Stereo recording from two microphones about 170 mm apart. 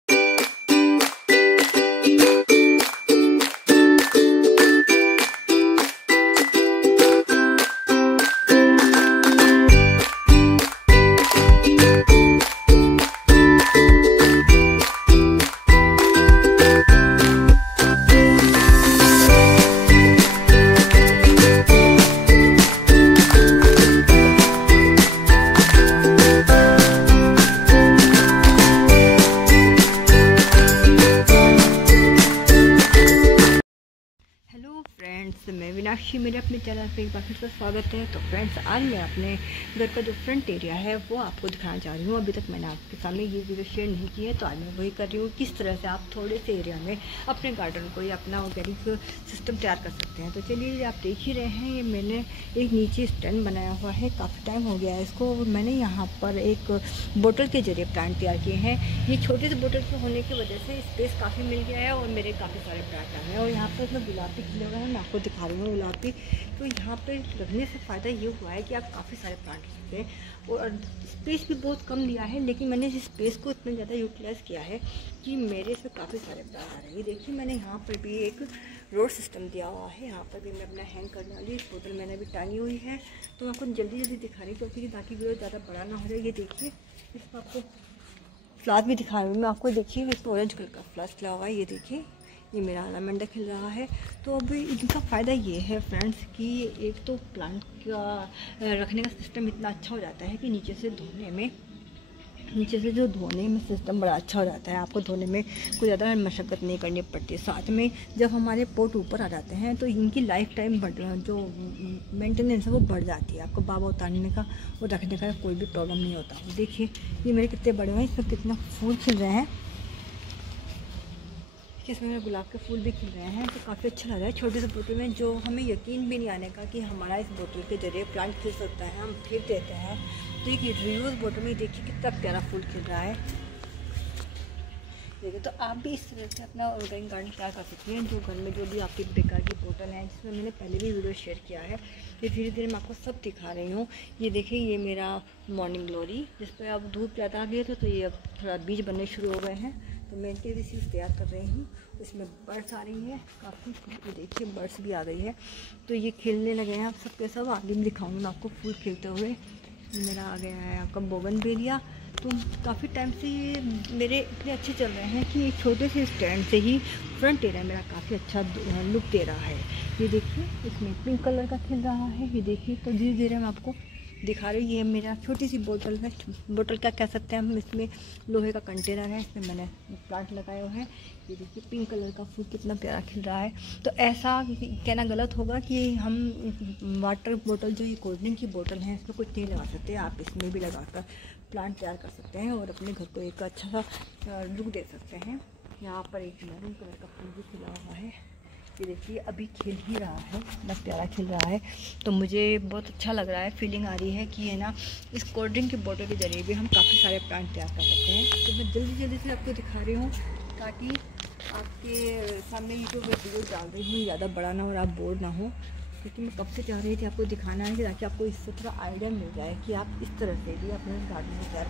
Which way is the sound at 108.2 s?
70° left (ahead or behind).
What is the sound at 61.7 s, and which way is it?
Speech, 35° left (ahead or behind).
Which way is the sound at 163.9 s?
35° left (ahead or behind).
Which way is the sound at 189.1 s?
50° left (ahead or behind).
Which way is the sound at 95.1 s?
45° left (ahead or behind).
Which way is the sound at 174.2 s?
35° left (ahead or behind).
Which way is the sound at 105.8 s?
40° left (ahead or behind).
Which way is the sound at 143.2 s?
35° left (ahead or behind).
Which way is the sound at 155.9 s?
10° left (ahead or behind).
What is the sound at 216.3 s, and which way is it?
Speech, 70° right (ahead or behind).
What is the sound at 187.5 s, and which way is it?
Speech, 60° left (ahead or behind).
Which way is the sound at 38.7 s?
35° left (ahead or behind).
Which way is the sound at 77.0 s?
40° left (ahead or behind).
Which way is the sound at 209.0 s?
55° right (ahead or behind).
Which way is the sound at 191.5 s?
40° left (ahead or behind).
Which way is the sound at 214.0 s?
35° right (ahead or behind).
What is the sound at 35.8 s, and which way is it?
Speech, 50° left (ahead or behind).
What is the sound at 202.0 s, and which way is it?
Speech, 25° right (ahead or behind).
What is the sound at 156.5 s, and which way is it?
Speech, 25° left (ahead or behind).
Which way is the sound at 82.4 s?
50° left (ahead or behind).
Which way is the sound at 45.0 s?
40° left (ahead or behind).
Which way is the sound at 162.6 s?
60° left (ahead or behind).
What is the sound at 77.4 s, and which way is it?
Speech, 55° left (ahead or behind).